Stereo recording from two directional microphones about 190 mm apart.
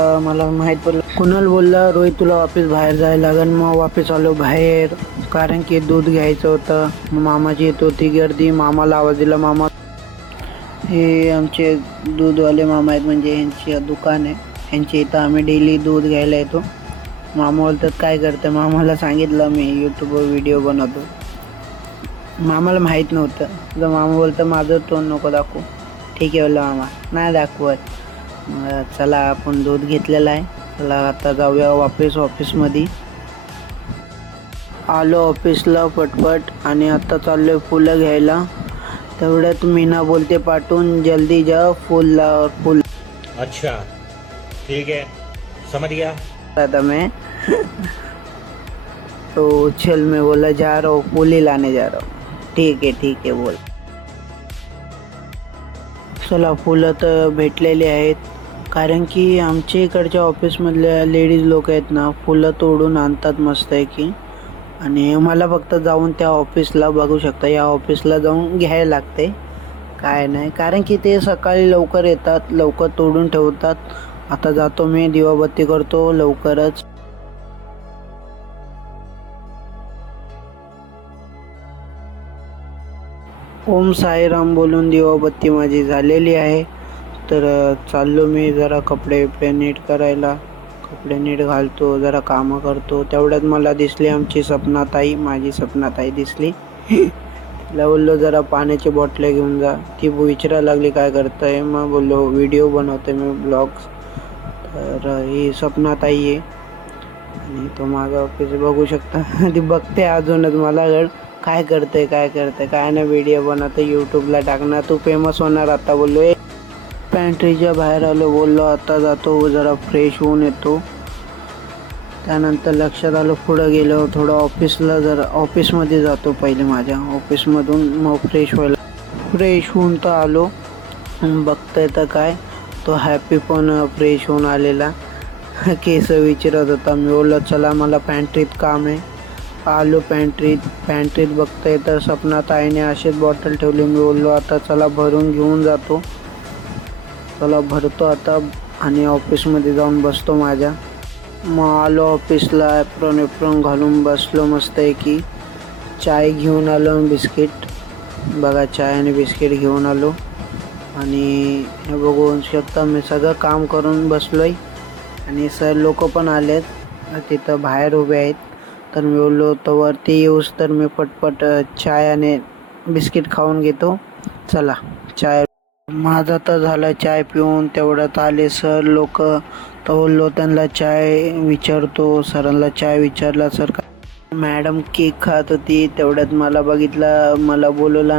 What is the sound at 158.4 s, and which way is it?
Speech, 40° right (ahead or behind).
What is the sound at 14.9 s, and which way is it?
Speech, 40° right (ahead or behind).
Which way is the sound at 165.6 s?
40° right (ahead or behind).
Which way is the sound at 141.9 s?
40° right (ahead or behind).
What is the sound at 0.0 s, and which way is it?
Speech, 30° right (ahead or behind).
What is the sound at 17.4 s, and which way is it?
Speech, 40° right (ahead or behind).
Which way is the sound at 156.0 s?
35° right (ahead or behind).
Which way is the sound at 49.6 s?
35° right (ahead or behind).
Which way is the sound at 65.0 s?
45° right (ahead or behind).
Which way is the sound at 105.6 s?
40° right (ahead or behind).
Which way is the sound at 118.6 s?
45° right (ahead or behind).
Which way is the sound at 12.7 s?
40° right (ahead or behind).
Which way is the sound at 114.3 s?
40° right (ahead or behind).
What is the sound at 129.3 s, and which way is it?
Speech, 55° right (ahead or behind).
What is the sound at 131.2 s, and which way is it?
Speech, 30° right (ahead or behind).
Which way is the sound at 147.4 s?
40° right (ahead or behind).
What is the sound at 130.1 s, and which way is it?
Speech, 45° right (ahead or behind).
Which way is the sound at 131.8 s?
45° right (ahead or behind).